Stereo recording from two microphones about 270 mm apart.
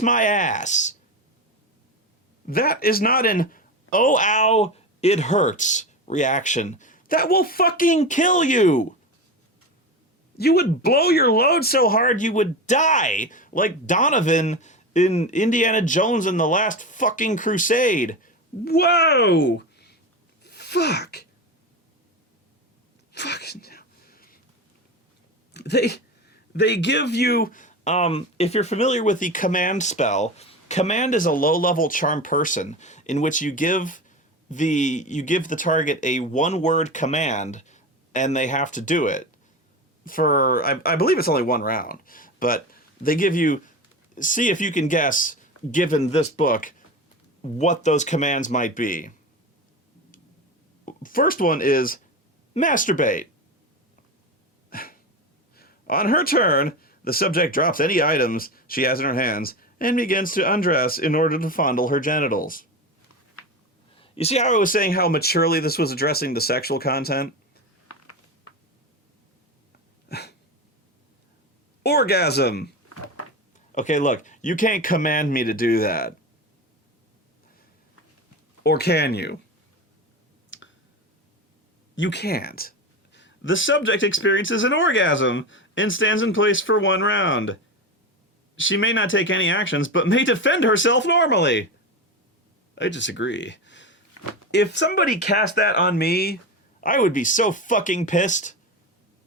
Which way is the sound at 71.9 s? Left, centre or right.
Left.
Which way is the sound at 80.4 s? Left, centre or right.
Left.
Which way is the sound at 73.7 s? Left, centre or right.
Left.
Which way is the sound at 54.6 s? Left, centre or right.
Left.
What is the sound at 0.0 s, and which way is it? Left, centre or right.
Speech, left.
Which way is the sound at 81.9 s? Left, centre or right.
Left.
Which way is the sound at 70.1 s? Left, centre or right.
Left.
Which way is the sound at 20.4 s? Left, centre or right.
Left.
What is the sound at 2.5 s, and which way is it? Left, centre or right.
Speech, left.